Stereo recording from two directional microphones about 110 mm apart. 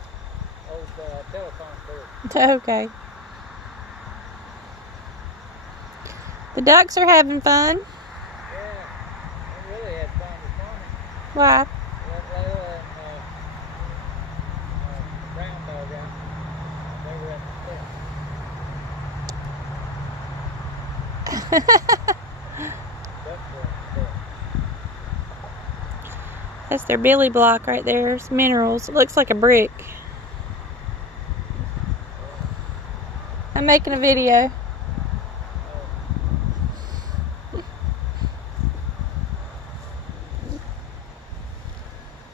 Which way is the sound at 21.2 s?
35° right (ahead or behind).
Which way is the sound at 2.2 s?
30° right (ahead or behind).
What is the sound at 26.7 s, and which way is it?
Speech, 20° right (ahead or behind).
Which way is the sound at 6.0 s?
30° right (ahead or behind).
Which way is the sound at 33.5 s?
30° right (ahead or behind).